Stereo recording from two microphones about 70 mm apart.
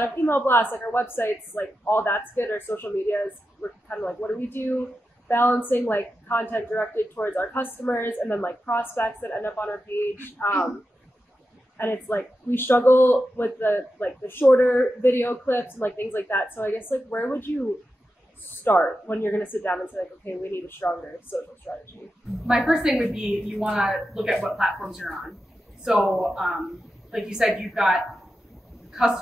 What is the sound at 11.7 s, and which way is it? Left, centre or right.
A woman's voice, left.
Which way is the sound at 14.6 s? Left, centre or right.
Left.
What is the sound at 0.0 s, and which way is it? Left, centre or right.
A woman's voice, left.